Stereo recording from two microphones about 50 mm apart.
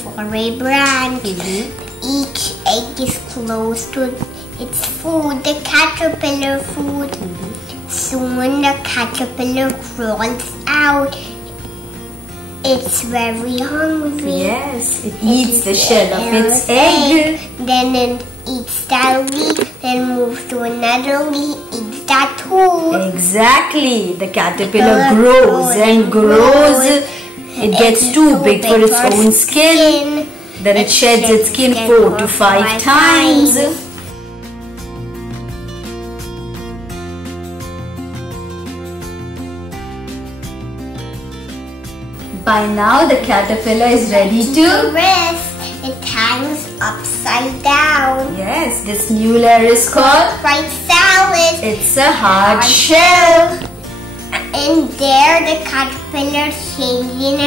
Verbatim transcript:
for a branch. Mm-hmm. Each egg is close to its food, the caterpillar food. Mm-hmm. Soon the caterpillar crawls out. It's very hungry. Yes, it, it eats the shell of its egg. egg. Then it eats that leaf, then moves to another leaf, eats that too. Exactly. The caterpillar uh, grows and grows. grows. It gets it's too big, big for its for own skin. skin. Then it, it sheds its skin four to five, five times. times. By now, the caterpillar is ready to rest. It hangs upside down. Yes, this new layer is called fried salad. It's a hard, hard shell. And there, the caterpillar changing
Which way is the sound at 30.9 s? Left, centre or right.
Right.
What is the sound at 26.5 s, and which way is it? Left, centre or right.
A woman's voice, right.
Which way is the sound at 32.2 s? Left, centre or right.
Right.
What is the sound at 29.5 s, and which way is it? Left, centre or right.
A woman's voice, centre.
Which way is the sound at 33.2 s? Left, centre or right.
Centre.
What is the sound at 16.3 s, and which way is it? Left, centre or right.
A woman's voice, right.